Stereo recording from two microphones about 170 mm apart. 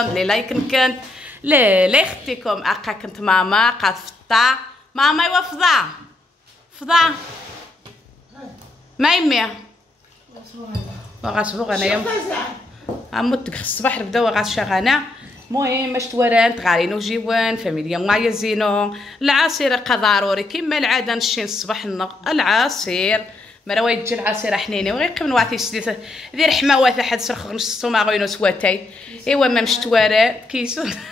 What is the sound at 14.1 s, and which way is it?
Speech, centre (ahead or behind).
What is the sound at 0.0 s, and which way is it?
Speech, centre (ahead or behind).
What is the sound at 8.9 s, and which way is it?
Speech, centre (ahead or behind).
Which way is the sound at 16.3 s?
5° right (ahead or behind).